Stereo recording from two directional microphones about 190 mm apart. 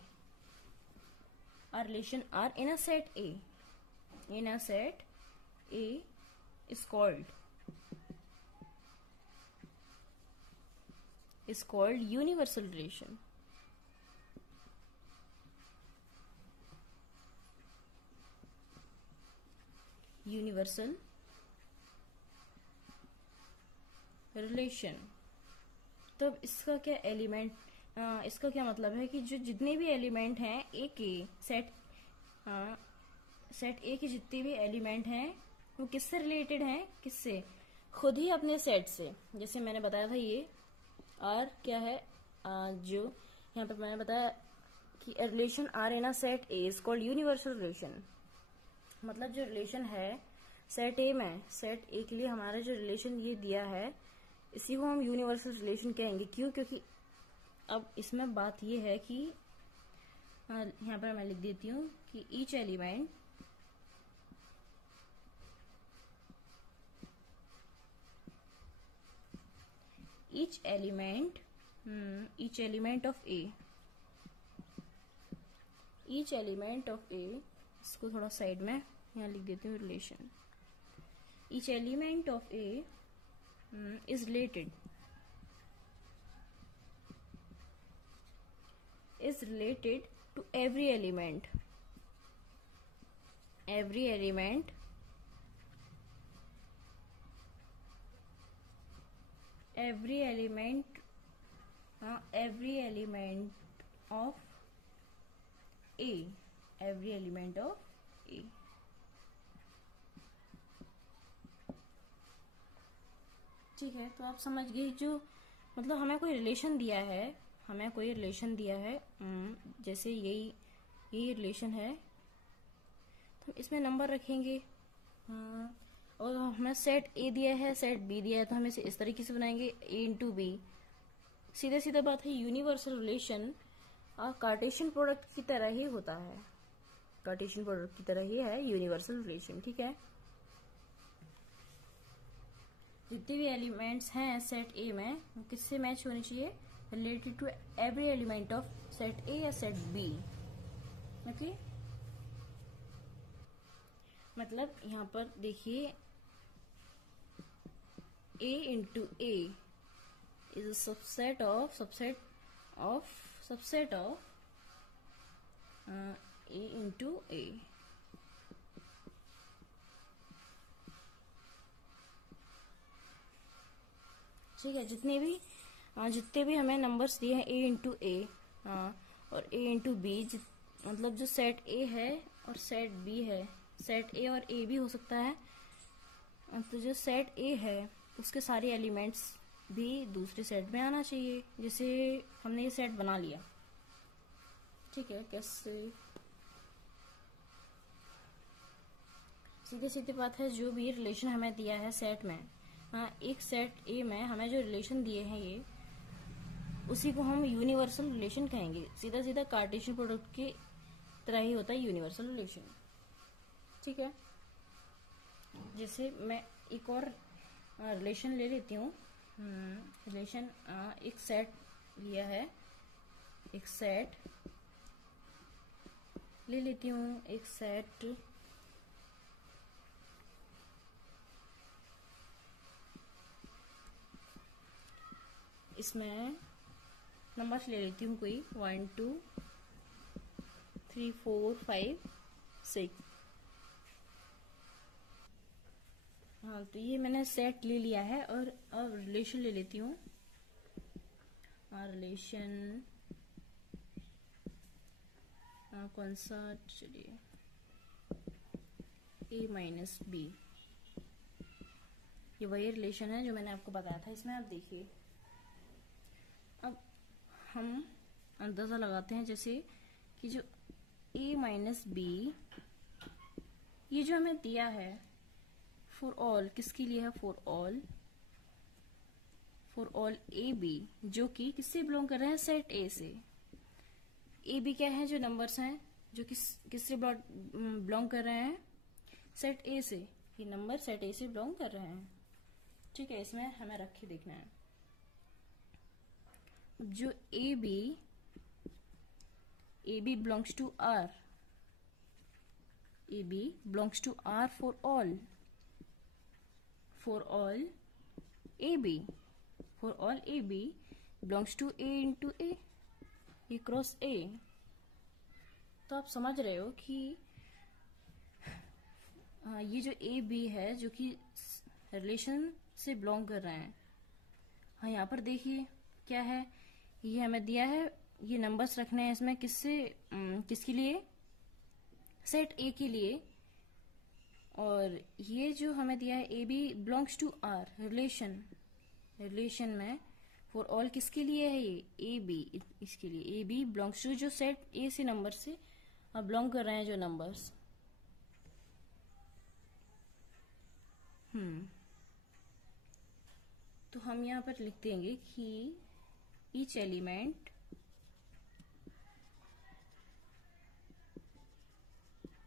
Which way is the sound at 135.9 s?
15° left (ahead or behind).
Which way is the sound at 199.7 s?
20° left (ahead or behind).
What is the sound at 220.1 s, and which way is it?
A woman's voice, 60° left (ahead or behind).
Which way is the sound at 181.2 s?
45° left (ahead or behind).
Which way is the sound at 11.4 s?
45° left (ahead or behind).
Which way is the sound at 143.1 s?
20° left (ahead or behind).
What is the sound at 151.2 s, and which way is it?
A woman's voice, 20° left (ahead or behind).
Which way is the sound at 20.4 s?
45° left (ahead or behind).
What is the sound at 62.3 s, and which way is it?
Speech, 50° left (ahead or behind).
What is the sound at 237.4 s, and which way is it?
Speech, 45° left (ahead or behind).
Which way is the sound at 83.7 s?
50° left (ahead or behind).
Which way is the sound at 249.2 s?
65° left (ahead or behind).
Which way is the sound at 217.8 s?
55° left (ahead or behind).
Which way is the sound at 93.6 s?
45° left (ahead or behind).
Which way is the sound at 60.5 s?
50° left (ahead or behind).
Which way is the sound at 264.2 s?
15° left (ahead or behind).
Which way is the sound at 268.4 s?
60° left (ahead or behind).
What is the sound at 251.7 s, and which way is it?
Speech, 70° left (ahead or behind).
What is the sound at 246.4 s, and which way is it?
Speech, 30° left (ahead or behind).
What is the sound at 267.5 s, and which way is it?
A woman's voice, 45° left (ahead or behind).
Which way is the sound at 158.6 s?
45° left (ahead or behind).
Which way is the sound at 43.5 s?
25° left (ahead or behind).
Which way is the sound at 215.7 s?
35° left (ahead or behind).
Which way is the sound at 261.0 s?
5° left (ahead or behind).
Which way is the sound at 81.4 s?
45° left (ahead or behind).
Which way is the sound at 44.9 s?
15° left (ahead or behind).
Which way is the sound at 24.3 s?
45° left (ahead or behind).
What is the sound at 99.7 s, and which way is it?
Speech, 55° left (ahead or behind).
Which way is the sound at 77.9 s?
40° left (ahead or behind).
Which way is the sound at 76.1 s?
25° left (ahead or behind).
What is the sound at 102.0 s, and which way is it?
A woman's voice, 45° left (ahead or behind).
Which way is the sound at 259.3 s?
60° left (ahead or behind).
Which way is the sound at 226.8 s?
50° left (ahead or behind).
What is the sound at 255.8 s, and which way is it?
Speech, 65° left (ahead or behind).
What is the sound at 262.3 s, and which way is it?
Speech, 60° left (ahead or behind).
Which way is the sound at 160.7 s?
45° left (ahead or behind).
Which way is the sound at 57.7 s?
35° left (ahead or behind).